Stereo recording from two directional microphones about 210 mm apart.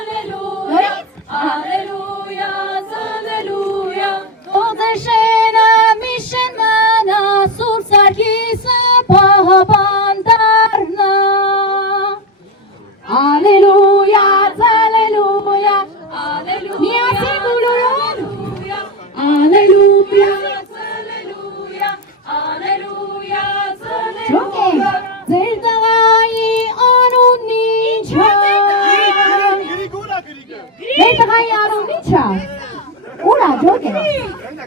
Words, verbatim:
Halleluja, halleluja, halleluja. Dodeshena mishenmana sursakise pahabandarna. Halleluja, halleluja, halleluja. Miasiguluyon. Halleluja, halleluja, halleluja, halleluja. Zeldagai anunicha. Zeldagai anunicha. Ula joke.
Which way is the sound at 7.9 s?
55° left (ahead or behind).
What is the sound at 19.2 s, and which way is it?
Music, 35° left (ahead or behind).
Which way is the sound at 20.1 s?
50° left (ahead or behind).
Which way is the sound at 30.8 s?
35° left (ahead or behind).